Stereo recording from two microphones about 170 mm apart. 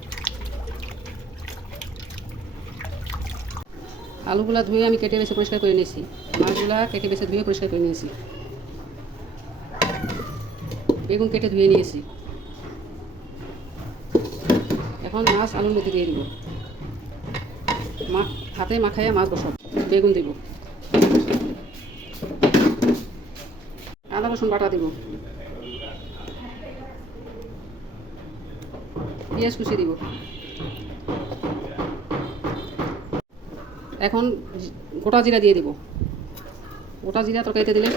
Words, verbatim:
আলুগুলা ধুয়ে আমি কেটে বেছে পরিষ্কার করে নিয়েছি, মাছগুলা কেটে বেছে ধুয়ে পরিষ্কার করে নিয়েছি, বেগুন কেটে ধুয়ে নিয়েছি। এখন মাছ আলুর মধ্যে দিয়ে দিব, মা হাতে মাখাইয়া মাছ বসাব। বেগুন দিব, আদা রসুন বাটা দিব, পেঁয়াজ কুচি দিব। এখন গোটা জিরা দিয়ে দিব, গোটা জিরা তরকারিতে দিলে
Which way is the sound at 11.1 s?
35° right (ahead or behind).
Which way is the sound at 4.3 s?
30° right (ahead or behind).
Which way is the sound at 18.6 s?
30° right (ahead or behind).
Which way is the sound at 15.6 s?
30° right (ahead or behind).